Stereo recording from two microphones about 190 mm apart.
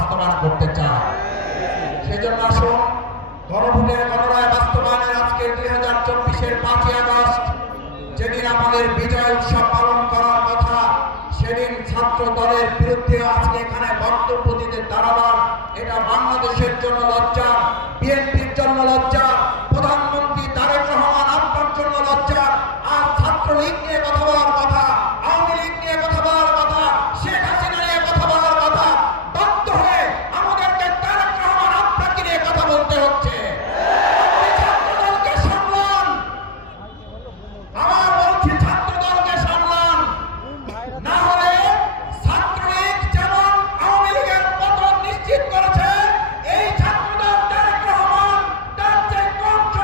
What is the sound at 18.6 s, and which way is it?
Heart murmur, 50° right (ahead or behind).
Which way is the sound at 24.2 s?
50° right (ahead or behind).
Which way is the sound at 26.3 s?
50° right (ahead or behind).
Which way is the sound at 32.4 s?
50° right (ahead or behind).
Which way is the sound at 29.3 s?
50° right (ahead or behind).